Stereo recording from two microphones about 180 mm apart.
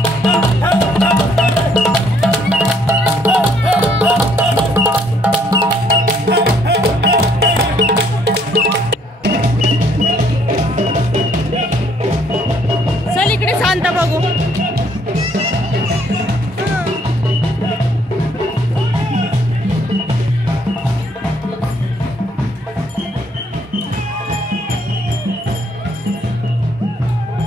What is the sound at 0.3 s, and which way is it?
Music, 5° left (ahead or behind).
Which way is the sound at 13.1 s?
5° left (ahead or behind).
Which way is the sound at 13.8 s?
15° right (ahead or behind).